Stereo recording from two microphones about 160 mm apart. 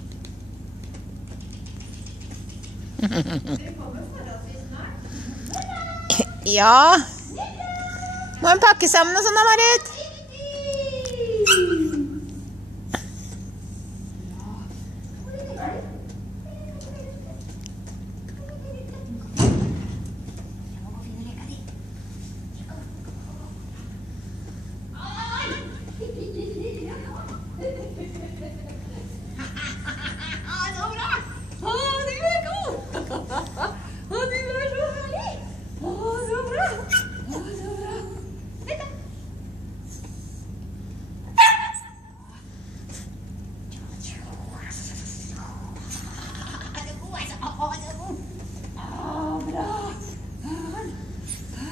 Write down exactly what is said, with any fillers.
Ja. Må en pakke sammen og sånn da, Marit?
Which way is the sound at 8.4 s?
20° right (ahead or behind).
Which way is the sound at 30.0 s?
5° left (ahead or behind).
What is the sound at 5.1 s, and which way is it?
Cat, 10° right (ahead or behind).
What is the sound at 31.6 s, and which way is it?
Chuckle, 5° left (ahead or behind).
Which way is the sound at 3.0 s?
Centre (ahead or behind).